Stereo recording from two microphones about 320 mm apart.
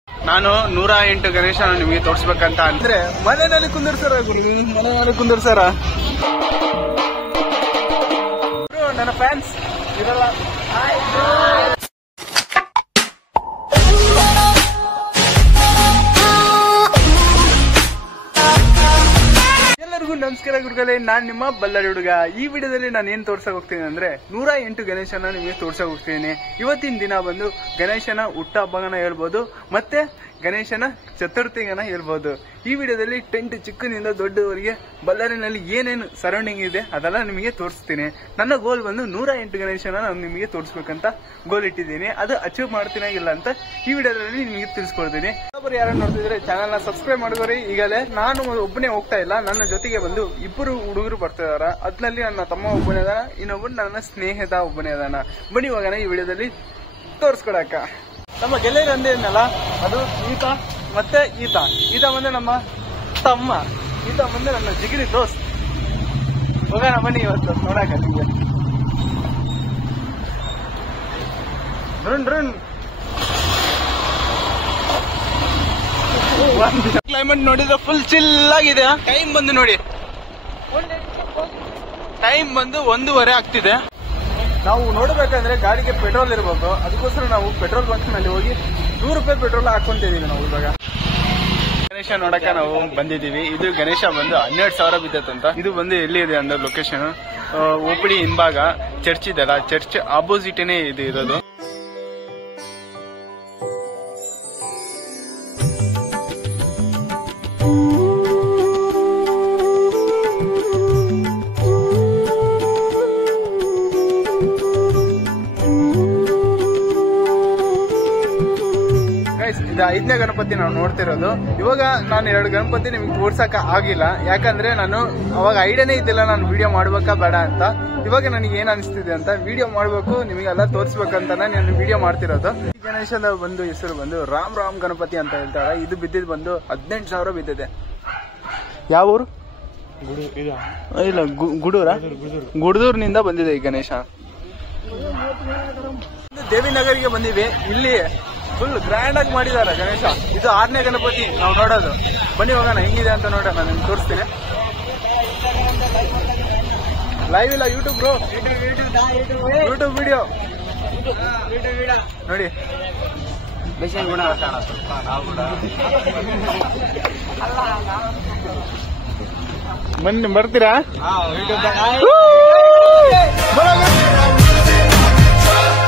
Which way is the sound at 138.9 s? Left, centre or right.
Centre.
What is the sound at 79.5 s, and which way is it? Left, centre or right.
A man's voice, centre.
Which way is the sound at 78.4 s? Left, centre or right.
Centre.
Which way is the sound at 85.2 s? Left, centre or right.
Centre.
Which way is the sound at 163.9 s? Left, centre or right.
Centre.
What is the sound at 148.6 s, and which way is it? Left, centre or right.
A man's voice, centre.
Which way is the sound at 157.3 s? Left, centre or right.
Centre.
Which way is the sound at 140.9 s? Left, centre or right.
Centre.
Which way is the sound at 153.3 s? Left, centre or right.
Centre.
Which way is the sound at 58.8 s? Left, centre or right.
Centre.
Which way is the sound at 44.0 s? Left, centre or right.
Centre.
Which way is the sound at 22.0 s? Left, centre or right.
Centre.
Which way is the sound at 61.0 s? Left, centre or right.
Centre.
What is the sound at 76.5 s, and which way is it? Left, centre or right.
Speech, centre.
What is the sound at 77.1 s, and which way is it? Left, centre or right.
A man's voice, centre.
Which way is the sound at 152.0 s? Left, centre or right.
Right.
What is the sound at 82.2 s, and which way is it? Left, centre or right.
A man's voice, centre.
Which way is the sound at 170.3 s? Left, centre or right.
Centre.